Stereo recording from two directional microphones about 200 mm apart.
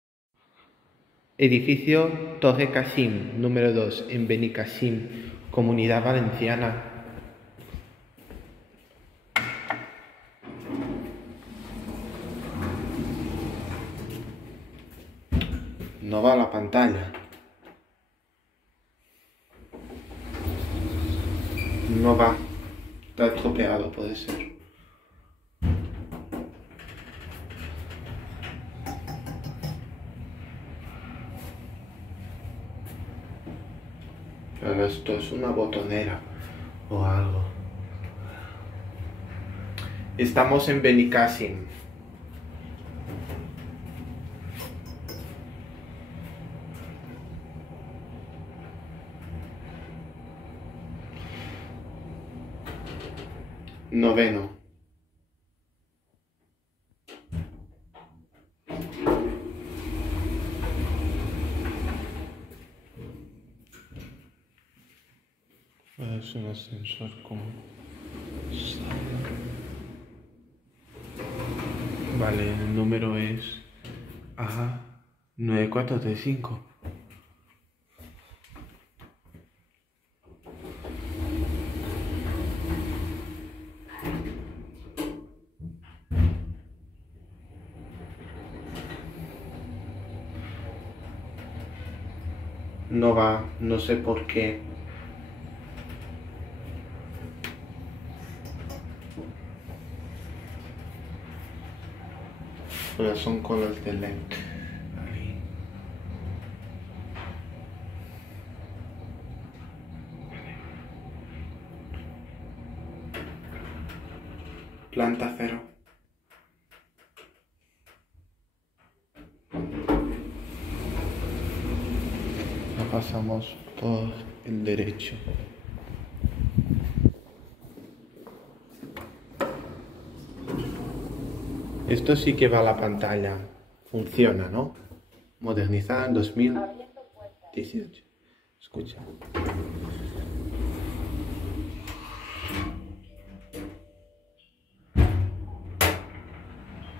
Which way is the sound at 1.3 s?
10° right (ahead or behind).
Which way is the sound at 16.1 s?
25° right (ahead or behind).